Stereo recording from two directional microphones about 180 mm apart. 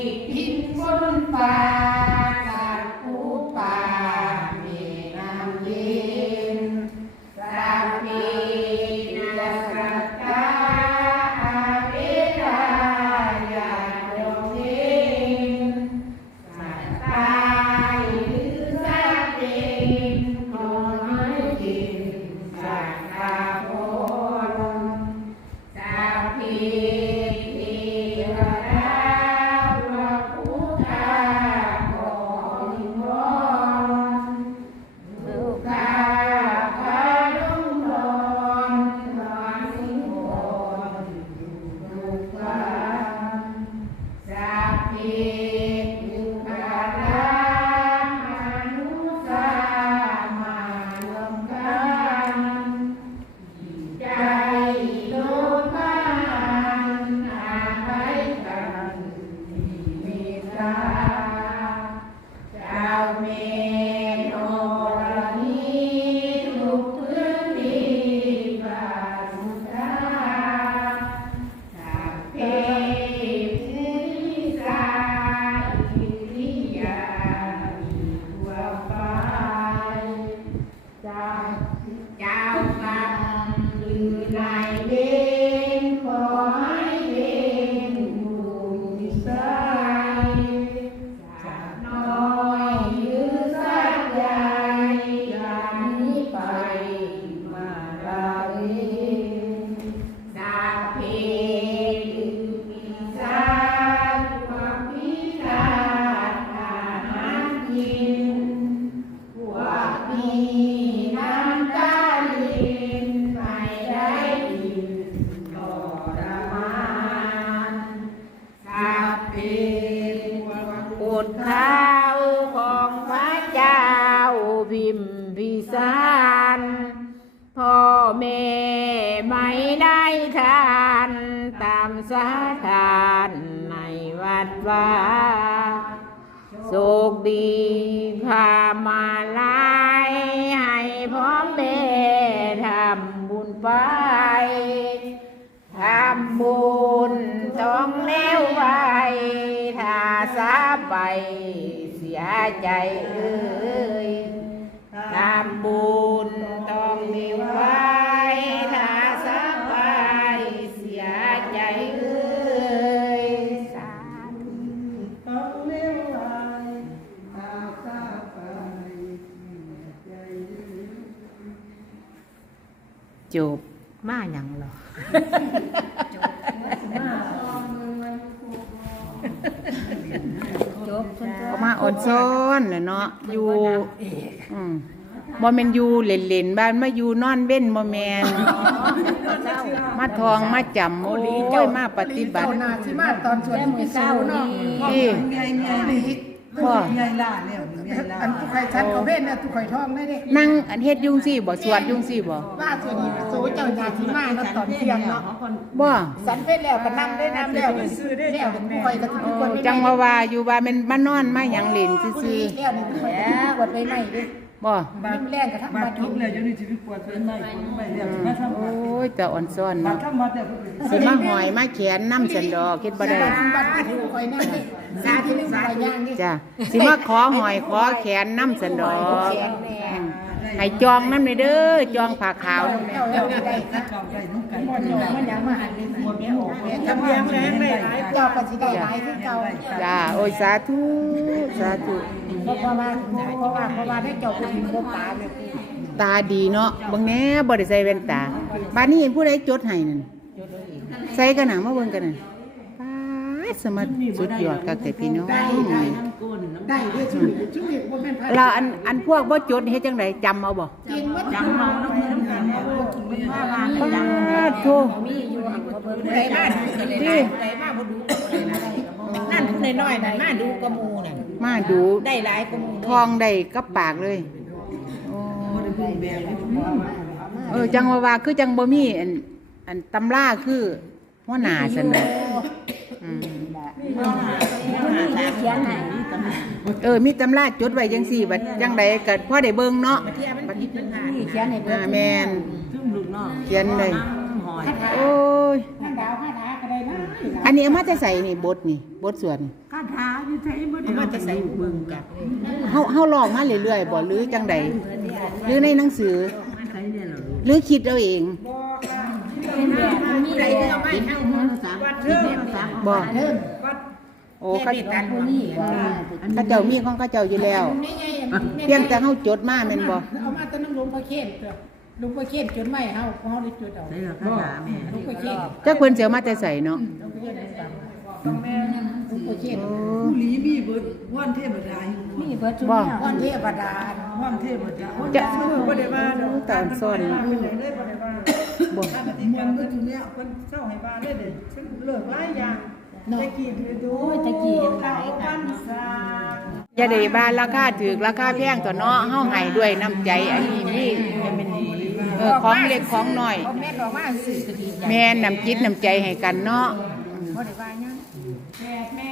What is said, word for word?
พินบนฟ้าขาดผู้ป่ามีน้ำเย็นสามีนาสกาอาเวลายาดงเย็นสัตตายหรือสัตว์เย็นขอให้กินสัตตาโพนสามีอดข้าวของพระเจ้าพิมพิสารพ่อแม่ไม่ได้ทานตามสาทานในวัดว่าโชคดีพามาลายให้พ่อแม่ทำบุญไปทำบุญต้องเลี้ยวไปถ้าสาไปเสียใจเอ้ยทำบุญต้องเลี้ยวไปถ้าสาไปเสียใจเอ้ยสาธุต้องเลี้ยวไปถ้าสาไปเสียใจจบมาหยังหรอจบมาอดซ้อนเลยเนาะอยู่ อืมบ่แม่นอยู่เล่นๆบ้านมาอยู่นอนเว้นบ่แม่นมาทองมาจำโอ้ยมาปฏิบัติเจ้าหน้าที่มาตอนชวนมื้อเช้าเนาะที่พ่อใหญ่ล่าแล้วใหญ่ล่าอันทุกใครชันเขาเว้นน่ะทุกข่อยท้องได้เด้นั่งอันเฮ็ดยุงซี่บ่สวดยุงซี่บ่ว่าสวดนี่โซเจ้าหน้าที่มาเนาะตอนเที่ยงเนาะบ่สันเสร็จแล้วก็นั่งได้น้ำแล้วซื่อๆได้แล้วทุกข่อยก็ทุกคนจังว่าว่าอยู่ว่ามันมานอนมาหยังเล่นซื่อๆแล้วนี่ข่อยปวดไว้ไหนเด้บ่มันแรงกระทั่งมาทุกเลยอยู่นี่สิปวดไว้ไหนไม่เรียกมาทำโอ้ยแต่อ่อนซ้อนเนาะสิมาหอยมาแขนน้ำสันดอกคิดบ่ได้สาธุสาธุจ้ะสิมาขอหอยขอแขนน้ำสันดอกให้จองน้ำเลยเด้อจองผ้าขาวน้ำเลยจำเลี้ยงแรงเลยเจ้าก็สิได้หลายที่เจ้าจ้าโอ้ยสาธุสาธุเพราะว่าเพราะว่าเพราะว่าได้เจ้าผู้หญิงบ่ตาเลยตาดีเนาะบางแน่บ่ได้ใส่แว่นตาบ้านนี้เห็นผู้ใดจดให้นั่นใส่กันหนังมาเบิ่งกันนั่นสมัติสุดยอดกับแต่พี่น้องได้ได้ด้วยชุดชุดบ่แม่นพาเราอันอันพวกบ่จดเฮ็ดจังได๋จำเอาบ่จำเอาแล้วเพิ่นจำเอาว่าว่าจำโธ่มีอยู่หังบ่เบิ่งได้มาดูได้มาบ่ดูนั่นน้อยๆนั่นมาดูกระมูน่ะมาดูได้หลายกระมูทองได้กับปากเลยโอ้เออจังว่าว่าคือจังบ่มีอันอันตำราคือหัวหน้าซั่นน่ะอืมเออมีตำราจดไว้จังซี่บัดจังได๋ก็พอได้เบิ่งเนาะบัดนี้เพิ่นเขียนให้เบิ่งแม่นซุ่มลูกน้องเขียนเลยโอ้ยดาวคาถาก็ได้นะอันนี้เอามาจะใส่นี่บทนี่บทสวดนี่คาถาอยู่ใส่บ่ได้มาจะใส่เบิ่งจ้ะเฮาเฮาลองมาเรื่อยๆบ่หรือจังได๋หรือในหนังสือหรือคิดเอาเองเป็นแบบนี้เลยบ่โอ้ข้าข้าเจ้ามีของข้าเจ้าอยู่แล้วเพียงแต่เฮาจดมาแม่นบ่เอามาแต่น้ำหลวงพ่อเข็มหลวงพ่อเข็มจดไว้เฮาพอได้จดเอาใส่คาถาแม่หลวงพ่อเข็มจักเพิ่นสิเอามาแต่ใส่เนาะต้องแม่หลวงพ่อเข็มผู้หลีมีเบิดว่านเทพดามีเบิดบ่ว่านเทพดาว่านเทพดาจะบ่ได้ว่าตอนซ่อนบ่มันก็อยู่เนี่ยเพิ่นเช้าให้บ้านเลยเด้เลิกหลายอย่างตะกี้ดูตะกี้หลายคันอย่าได้บ้านราคาถูกราคาแพงตัวเนาะเฮาให้ด้วยน้ำใจอันนี้นี่เออของเล็กของน้อยแม่บอกว่าซื้อก็ดีแม่น้ำจิตน้ำใจให้กันเนาะบ่ได้ว่าหยัง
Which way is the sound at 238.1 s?
20° right (ahead or behind).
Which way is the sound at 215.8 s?
10° right (ahead or behind).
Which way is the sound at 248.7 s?
15° right (ahead or behind).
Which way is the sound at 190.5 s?
5° left (ahead or behind).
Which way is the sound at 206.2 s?
20° left (ahead or behind).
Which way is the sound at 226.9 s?
Centre (ahead or behind).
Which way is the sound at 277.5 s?
Centre (ahead or behind).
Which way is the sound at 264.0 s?
10° left (ahead or behind).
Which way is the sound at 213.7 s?
10° right (ahead or behind).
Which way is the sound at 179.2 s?
60° right (ahead or behind).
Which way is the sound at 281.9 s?
25° left (ahead or behind).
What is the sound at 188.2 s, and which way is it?
Speech, 75° right (ahead or behind).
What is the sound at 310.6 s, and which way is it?
Speech, 65° right (ahead or behind).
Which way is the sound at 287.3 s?
15° right (ahead or behind).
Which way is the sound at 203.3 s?
Centre (ahead or behind).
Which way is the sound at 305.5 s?
20° right (ahead or behind).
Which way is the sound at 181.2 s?
5° right (ahead or behind).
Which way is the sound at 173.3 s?
5° right (ahead or behind).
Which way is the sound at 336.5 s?
15° right (ahead or behind).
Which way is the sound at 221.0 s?
25° right (ahead or behind).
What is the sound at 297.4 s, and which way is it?
A woman's voice, 15° right (ahead or behind).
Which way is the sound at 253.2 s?
10° right (ahead or behind).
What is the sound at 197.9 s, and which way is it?
A woman's voice, 5° right (ahead or behind).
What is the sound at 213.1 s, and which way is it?
Speech, 35° right (ahead or behind).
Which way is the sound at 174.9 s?
10° right (ahead or behind).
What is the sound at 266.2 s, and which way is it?
Speech, 55° right (ahead or behind).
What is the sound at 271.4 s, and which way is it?
A woman's voice, 5° right (ahead or behind).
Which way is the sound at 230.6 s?
10° left (ahead or behind).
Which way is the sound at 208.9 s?
5° right (ahead or behind).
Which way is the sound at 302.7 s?
20° right (ahead or behind).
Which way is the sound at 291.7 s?
15° right (ahead or behind).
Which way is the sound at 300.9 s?
40° right (ahead or behind).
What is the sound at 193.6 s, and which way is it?
A child's voice, 25° right (ahead or behind).